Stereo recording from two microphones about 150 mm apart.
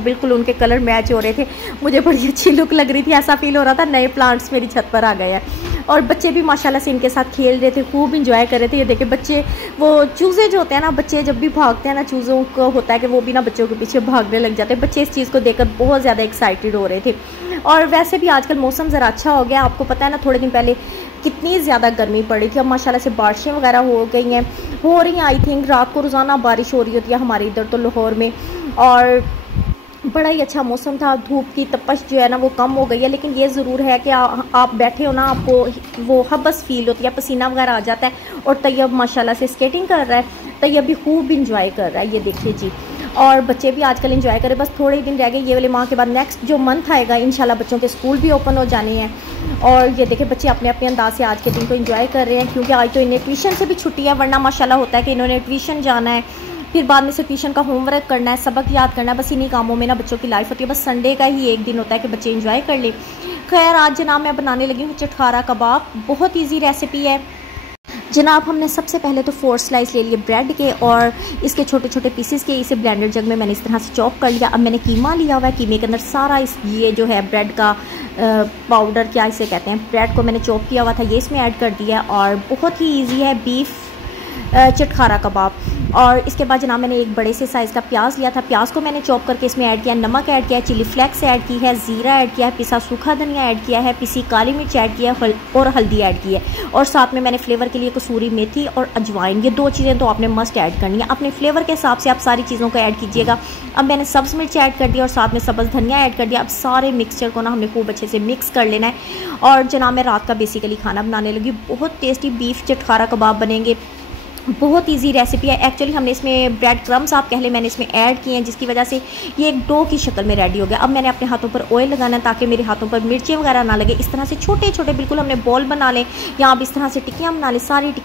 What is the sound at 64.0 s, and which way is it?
A woman's voice, 25° left (ahead or behind).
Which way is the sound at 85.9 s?
20° left (ahead or behind).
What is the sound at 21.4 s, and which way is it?
A woman's voice, 20° left (ahead or behind).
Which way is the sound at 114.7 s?
15° left (ahead or behind).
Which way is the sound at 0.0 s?
15° left (ahead or behind).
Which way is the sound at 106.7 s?
15° left (ahead or behind).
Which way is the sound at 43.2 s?
20° left (ahead or behind).